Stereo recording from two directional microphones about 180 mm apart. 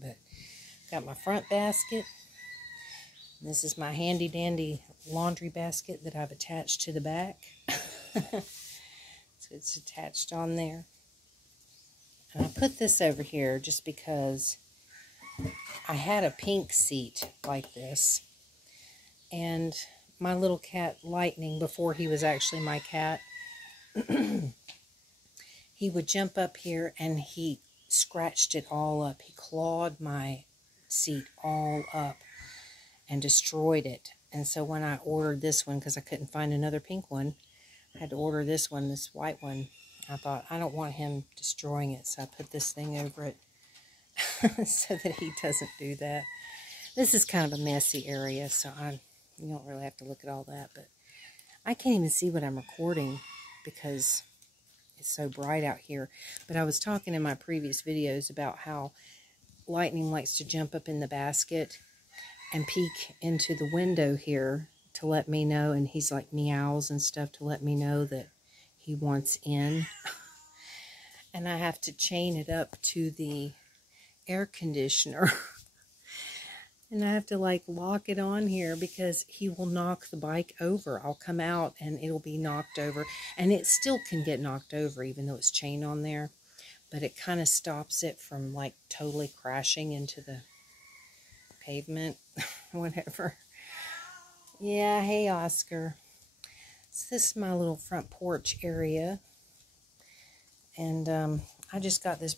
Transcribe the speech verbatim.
But got my front basket. This is my handy dandy laundry basket that I've attached to the back. So it's attached on there. And I put this over here just because I had a pink seat like this. And my little cat, Lightning, before he was actually my cat, he would jump up here and he scratched it all up. He clawed my seat all up and destroyed it. And so when I ordered this one, because I couldn't find another pink one, I had to order this one, this white one. I thought, I don't want him destroying it, so I put this thing over it so that he doesn't do that. This is kind of a messy area, so I you don't really have to look at all that. But I can't even see what I'm recording because it's so bright out here. But I was talking in my previous videos about how Lightning likes to jump up in the basket and peek into the window here to let me know, and he's like meows and stuff to let me know that he wants in. And I have to chain it up to the air conditioner. And I have to like lock it on here because he will knock the bike over. I'll come out and it'll be knocked over. And it still can get knocked over even though it's chained on there. But it kind of stops it from like totally crashing into the pavement. Whatever. Yeah, hey Oscar. So this is my little front porch area. And um, I just got this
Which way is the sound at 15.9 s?
Centre (ahead or behind).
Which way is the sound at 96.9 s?
5° right (ahead or behind).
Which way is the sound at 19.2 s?
Centre (ahead or behind).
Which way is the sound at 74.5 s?
Centre (ahead or behind).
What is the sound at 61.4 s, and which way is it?
Speech, centre (ahead or behind).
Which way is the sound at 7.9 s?
Centre (ahead or behind).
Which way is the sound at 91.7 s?
10° left (ahead or behind).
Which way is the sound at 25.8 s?
5° right (ahead or behind).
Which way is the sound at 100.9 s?
5° left (ahead or behind).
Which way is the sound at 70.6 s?
Centre (ahead or behind).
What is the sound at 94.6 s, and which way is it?
Speech, 5° right (ahead or behind).